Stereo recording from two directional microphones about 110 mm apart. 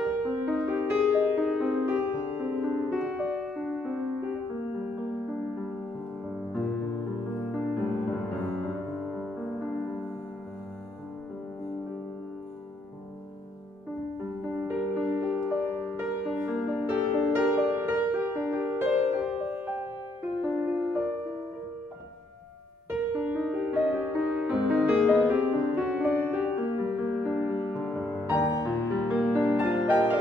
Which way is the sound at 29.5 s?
15° right (ahead or behind).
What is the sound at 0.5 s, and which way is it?
Music, 15° right (ahead or behind).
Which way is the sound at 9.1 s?
5° left (ahead or behind).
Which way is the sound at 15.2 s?
15° right (ahead or behind).